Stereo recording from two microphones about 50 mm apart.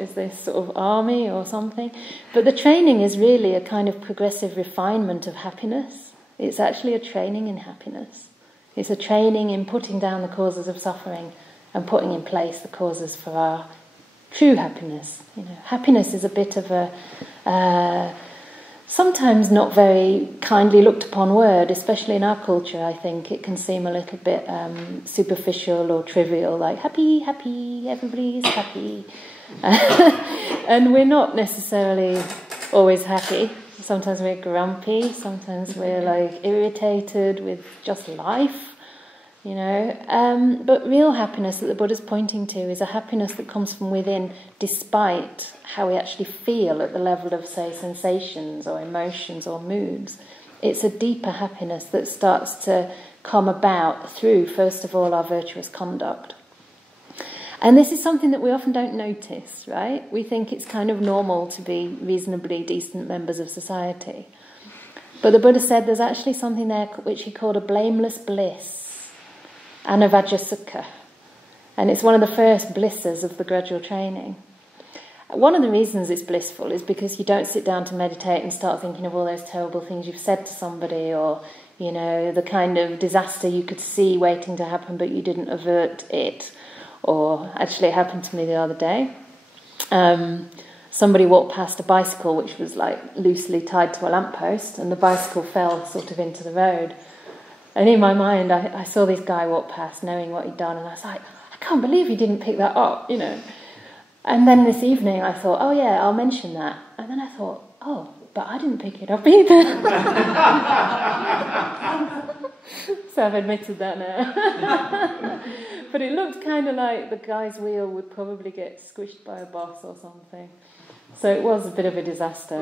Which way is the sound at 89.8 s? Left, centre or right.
Right.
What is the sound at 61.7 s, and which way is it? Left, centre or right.
A woman's voice, right.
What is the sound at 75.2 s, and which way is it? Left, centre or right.
A woman's voice, right.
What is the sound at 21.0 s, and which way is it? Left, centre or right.
Speech, right.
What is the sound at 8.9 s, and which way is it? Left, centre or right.
A woman's voice, right.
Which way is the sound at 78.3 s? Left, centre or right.
Centre.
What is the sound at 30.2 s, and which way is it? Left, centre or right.
Speech, right.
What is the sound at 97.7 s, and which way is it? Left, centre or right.
A woman's voice, centre.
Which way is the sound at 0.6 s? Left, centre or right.
Centre.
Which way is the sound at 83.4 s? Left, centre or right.
Centre.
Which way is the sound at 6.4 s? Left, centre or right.
Right.